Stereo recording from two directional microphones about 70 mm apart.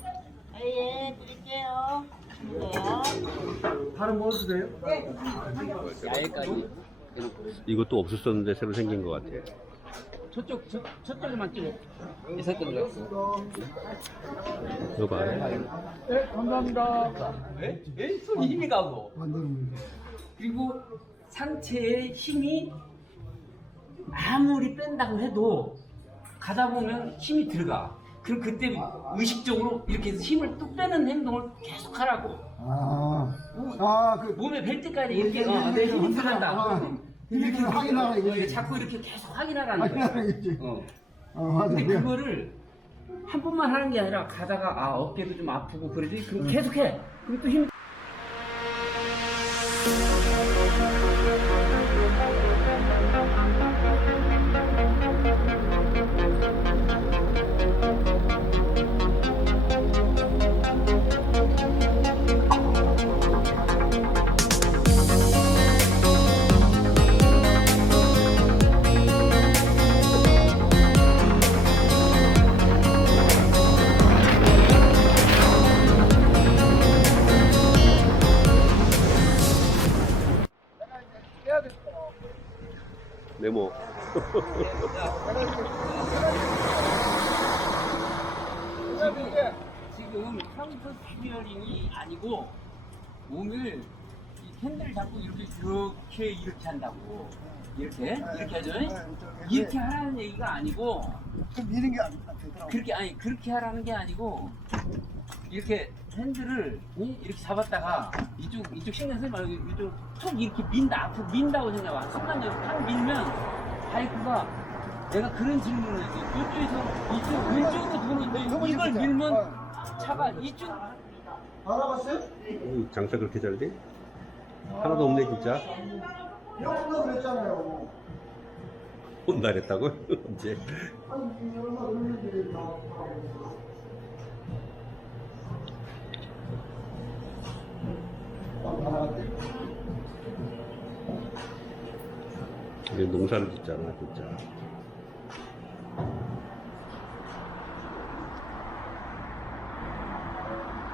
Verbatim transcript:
예, 드릴게요. 네. 다른 먹어도 돼요? 네. 야외까지. 이것도 없었었는데 새로 생긴 것 같아요. 저쪽, 저, 저쪽에만 찍어. 있었던 줄 알았어. 이거 봐요. 네, 감사합니다. 네? 네? 손이 힘이 가고. 그리고 상체의 힘이 아무리 뺀다고 해도 가다 보면 힘이 들어가. 그럼 그때 의식적으로 이렇게 해서 힘을 뚝 빼는 행동을 계속 하라고. 아, 아 그, 몸에 벨 때까지 이렇게 어, 내 힘이 들어간다. 아, 이렇게 확인하라 이거지. 자꾸 이렇게 계속 확인하라는 거야. 어. 어, 맞아. 근데 그거를 한 번만 하는 게 아니라 가다가 아 어깨도 좀 아프고 그러지. 그럼 계속 해. 그럼 또 힘. 네모. 지금 카운터 스티어링이 아니고 몸을 이 핸들을 잡고 이렇게 이렇게 이렇게 한다고. 이렇게 이렇게 하죠. 이렇게 하라는 얘기가 아니고. 그럼 미는 게 안 되더라고. 그렇게 아니 그렇게 하라는 게 아니고 이렇게 핸들을 이렇게 잡았다가 이쪽 이쪽 신경 쓰지 말고 이쪽 툭 이렇게 민다 앞으로 민다고 생각해. 순간적으로 탁 밀면 바이크가 내가 그런 질문을 했어. 이쪽에서 이쪽 왼쪽으로 도는데 이걸 밀면 차가 이쪽 알아봤어요? 장사 그렇게 잘 돼? 하나도 없네 진짜. 형도 그랬잖아요. 혼나랬다고? 언제? 이게 농사를 짓잖아 진짜.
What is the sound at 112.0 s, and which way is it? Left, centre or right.
Speech, left.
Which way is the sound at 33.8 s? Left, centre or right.
Left.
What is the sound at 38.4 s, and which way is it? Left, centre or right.
A woman's voice, right.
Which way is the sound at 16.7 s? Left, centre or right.
Left.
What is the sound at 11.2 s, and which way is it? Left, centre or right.
Speech, right.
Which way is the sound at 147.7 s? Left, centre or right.
Left.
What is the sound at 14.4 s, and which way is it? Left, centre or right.
Speech, centre.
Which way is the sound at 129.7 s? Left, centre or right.
Centre.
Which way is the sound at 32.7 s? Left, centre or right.
Left.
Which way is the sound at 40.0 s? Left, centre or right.
Centre.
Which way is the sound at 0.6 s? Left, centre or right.
Centre.